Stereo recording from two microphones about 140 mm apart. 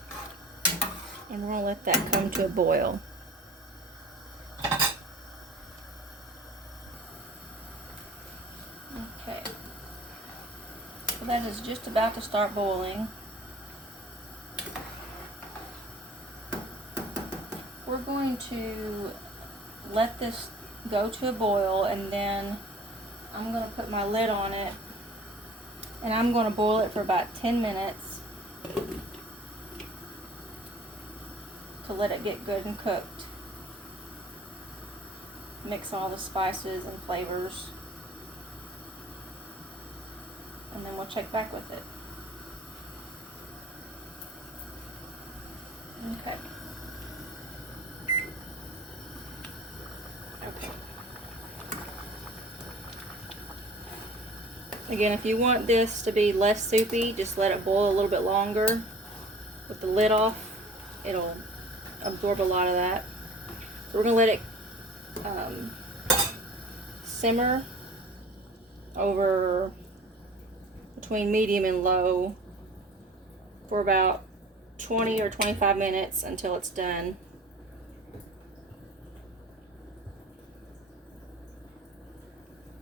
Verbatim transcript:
And we're going to let that come to a boil. Okay. So that is just about to start boiling. We're going to let this go to a boil, and then I'm going to put my lid on it, and I'm going to boil it for about ten minutes to let it get good and cooked. Mix all the spices and flavors, and then we'll check back with it. Okay. Okay. Again, if you want this to be less soupy, just let it boil a little bit longer with the lid off. It'll absorb a lot of that. So we're going to let it um, simmer over between medium and low for about twenty or twenty-five minutes until it's done.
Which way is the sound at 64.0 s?
55° right (ahead or behind).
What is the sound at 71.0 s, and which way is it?
Speech, 75° right (ahead or behind).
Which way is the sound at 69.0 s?
70° right (ahead or behind).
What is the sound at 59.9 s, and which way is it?
Speech, 55° right (ahead or behind).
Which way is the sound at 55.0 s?
60° right (ahead or behind).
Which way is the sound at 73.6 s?
75° right (ahead or behind).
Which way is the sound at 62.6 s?
65° right (ahead or behind).